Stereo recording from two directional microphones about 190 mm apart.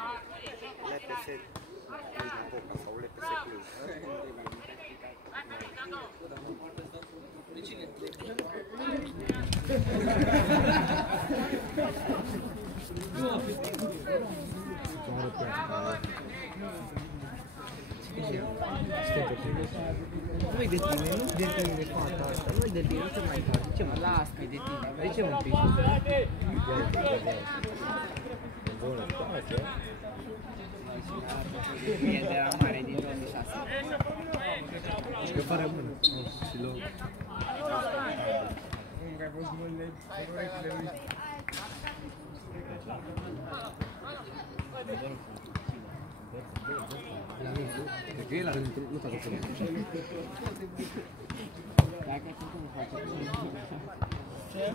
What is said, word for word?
Let the set. Noi detine, nu detine de fata asta, noi detine, nu ce mai faci, ce mă, las că-i detine, de ce mă piși? Bună, toate. E de la mare din două mii șase. Și că pare bună. Și loc. Încă ai fost mult de urechile lui. Cred că el are nu facă până. Dacă ai făcut, nu facă.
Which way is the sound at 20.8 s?
15° right (ahead or behind).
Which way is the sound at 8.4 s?
55° right (ahead or behind).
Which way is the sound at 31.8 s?
45° right (ahead or behind).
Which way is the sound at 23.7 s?
55° right (ahead or behind).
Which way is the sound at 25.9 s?
40° right (ahead or behind).